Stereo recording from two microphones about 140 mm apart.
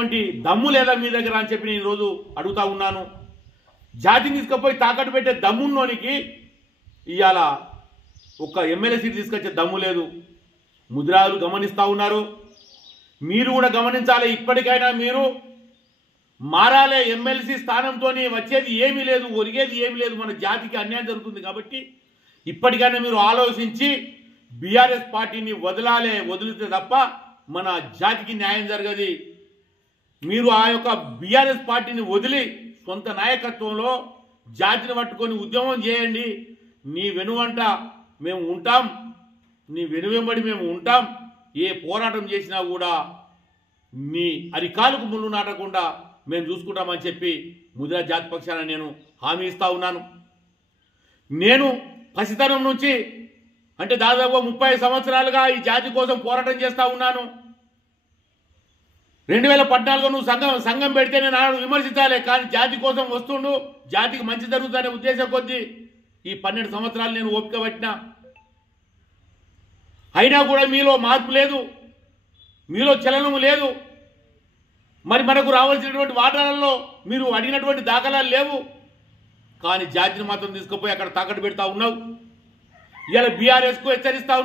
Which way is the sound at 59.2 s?
Centre (ahead or behind).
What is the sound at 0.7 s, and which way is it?
Speech, 5° right (ahead or behind).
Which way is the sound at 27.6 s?
50° right (ahead or behind).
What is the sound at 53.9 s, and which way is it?
A man's voice, 5° right (ahead or behind).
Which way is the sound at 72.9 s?
Centre (ahead or behind).